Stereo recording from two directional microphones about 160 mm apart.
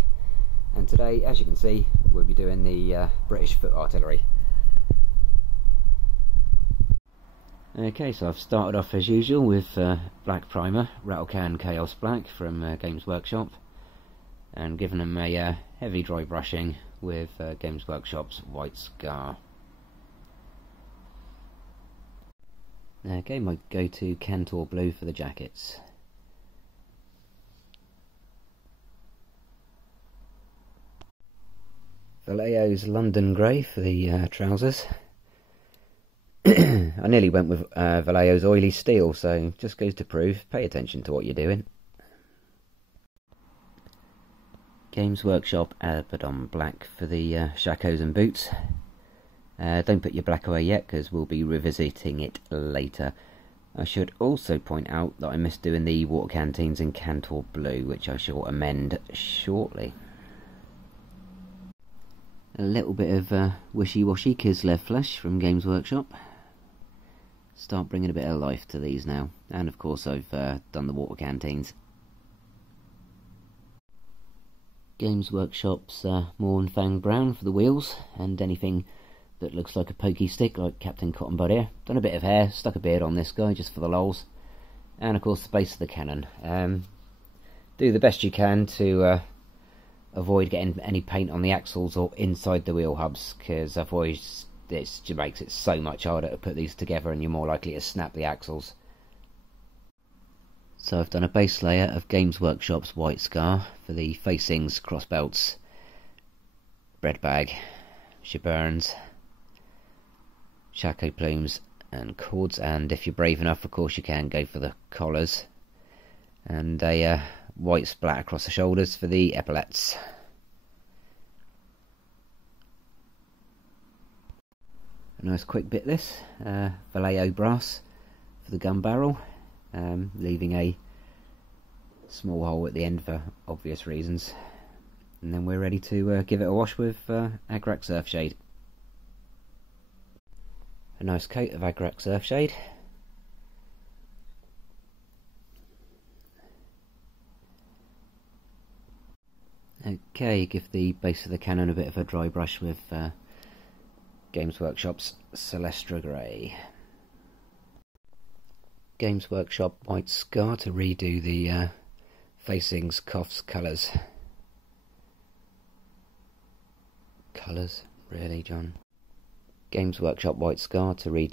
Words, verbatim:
and today, as you can see, we'll be doing the uh, British Foot Artillery. Okay, so I've started off as usual with uh, black primer, Rattlecan Chaos Black from uh, Games Workshop, and given them a uh, heavy dry brushing with uh, Games Workshop's White Scar. Okay, my go-to Kantor blue for the jackets. Vallejo's London Grey for the uh, trousers. I nearly went with uh, Vallejo's Oily Steel, so just goes to prove, pay attention to what you're doing. Games Workshop Abaddon Black for the uh, shakos and boots. Uh, don't put your black away yet, because we'll be revisiting it later. I should also point out that I missed doing the water canteens in Kantor Blue, which I shall amend shortly. A little bit of uh, wishy-washy Kislev flesh from Games Workshop. Start bringing a bit of life to these now. And of course I've uh, done the water canteens. Games Workshop's uh, Mournfang Brown for the wheels, and anything that looks like a pokey stick, like Captain Cotton Bud here. Done a bit of hair, stuck a beard on this guy just for the lols. And of course the base of the cannon. Um, do the best you can to uh, avoid getting any paint on the axles or inside the wheel hubs, because otherwise it just makes it so much harder to put these together and you're more likely to snap the axles. So I've done a base layer of Games Workshop's White Scar for the facings, crossbelts, bread bag, shiburns, shako plumes and cords, and if you're brave enough of course you can go for the collars, and a uh, white splat across the shoulders for the epaulets. A nice quick bit this, uh, Vallejo brass for the gun barrel, um, leaving a small hole at the end for obvious reasons, and then we're ready to uh, give it a wash with uh, Agrax Earthshade. A nice coat of Agrax Earthshade. Okay, give the base of the cannon a bit of a dry brush with uh, Games Workshop's Celestra Grey. Games Workshop White Scar to redo the uh, facings, cuffs, colours. Colours? Really, John? Games Workshop White Scar to redo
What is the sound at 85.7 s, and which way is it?
Speech, 10° right (ahead or behind).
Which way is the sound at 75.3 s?
15° right (ahead or behind).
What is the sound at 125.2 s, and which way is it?
Speech, 15° right (ahead or behind).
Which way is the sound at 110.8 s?
15° right (ahead or behind).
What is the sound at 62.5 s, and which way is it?
Speech, 15° right (ahead or behind).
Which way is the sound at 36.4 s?
15° right (ahead or behind).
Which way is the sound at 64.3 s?
10° right (ahead or behind).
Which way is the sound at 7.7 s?
15° right (ahead or behind).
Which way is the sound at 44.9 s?
20° right (ahead or behind).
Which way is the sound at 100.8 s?
10° right (ahead or behind).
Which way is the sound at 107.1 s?
20° right (ahead or behind).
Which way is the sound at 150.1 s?
15° right (ahead or behind).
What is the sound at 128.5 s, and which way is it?
Speech, 10° right (ahead or behind).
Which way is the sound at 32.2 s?
20° right (ahead or behind).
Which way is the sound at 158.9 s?
10° right (ahead or behind).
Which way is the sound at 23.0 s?
10° right (ahead or behind).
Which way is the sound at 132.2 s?
10° right (ahead or behind).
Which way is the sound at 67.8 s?
10° right (ahead or behind).